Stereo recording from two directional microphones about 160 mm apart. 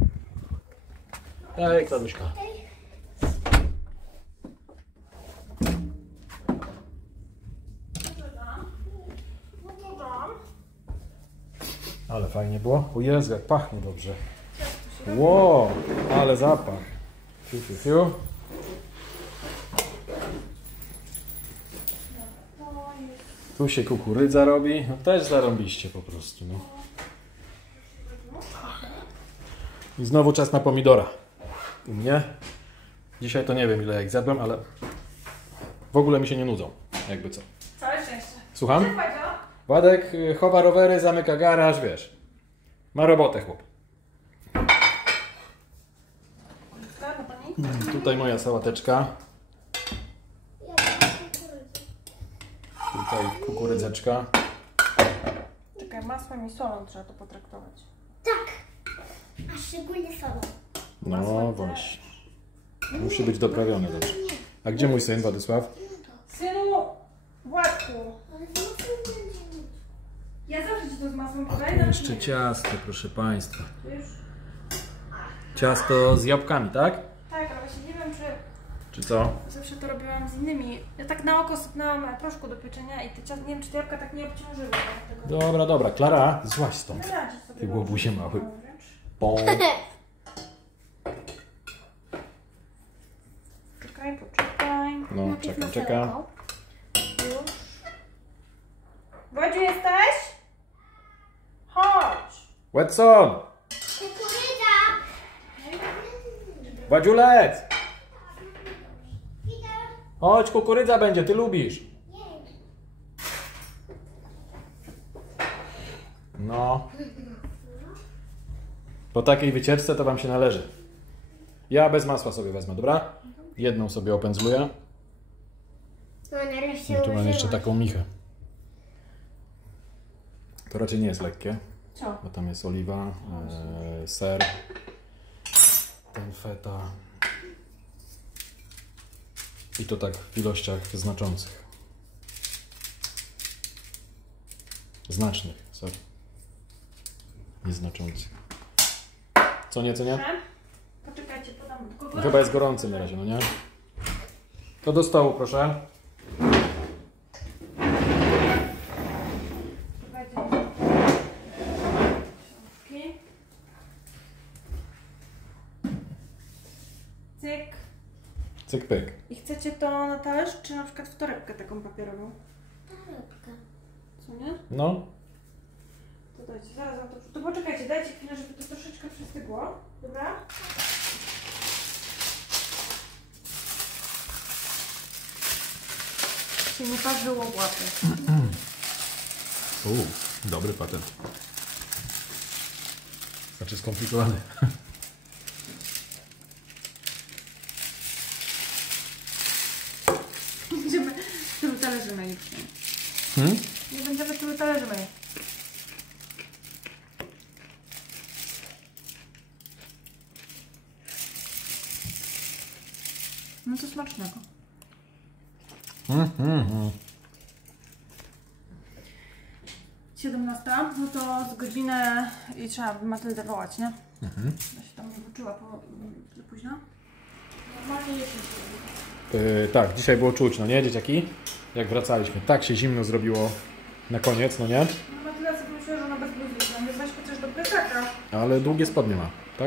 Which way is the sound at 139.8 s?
25° left (ahead or behind).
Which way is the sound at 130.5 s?
15° left (ahead or behind).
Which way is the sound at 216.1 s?
15° right (ahead or behind).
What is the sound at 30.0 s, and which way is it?
A man's voice, 20° left (ahead or behind).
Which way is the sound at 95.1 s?
Centre (ahead or behind).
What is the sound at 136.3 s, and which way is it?
Speech, 20° left (ahead or behind).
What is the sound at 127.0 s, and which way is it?
Speech, 35° left (ahead or behind).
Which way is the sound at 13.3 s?
15° left (ahead or behind).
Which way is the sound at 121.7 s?
15° left (ahead or behind).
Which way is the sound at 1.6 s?
Centre (ahead or behind).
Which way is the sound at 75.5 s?
15° left (ahead or behind).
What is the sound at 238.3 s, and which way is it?
Speech, 15° left (ahead or behind).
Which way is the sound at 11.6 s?
15° left (ahead or behind).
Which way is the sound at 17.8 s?
15° left (ahead or behind).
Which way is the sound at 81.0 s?
50° left (ahead or behind).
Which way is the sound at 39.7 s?
25° left (ahead or behind).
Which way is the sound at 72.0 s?
10° left (ahead or behind).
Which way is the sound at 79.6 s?
90° left.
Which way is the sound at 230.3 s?
5° left (ahead or behind).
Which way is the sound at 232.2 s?
30° left (ahead or behind).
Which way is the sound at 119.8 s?
15° left (ahead or behind).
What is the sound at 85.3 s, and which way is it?
Speech, 25° left (ahead or behind).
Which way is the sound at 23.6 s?
10° left (ahead or behind).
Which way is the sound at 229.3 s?
25° left (ahead or behind).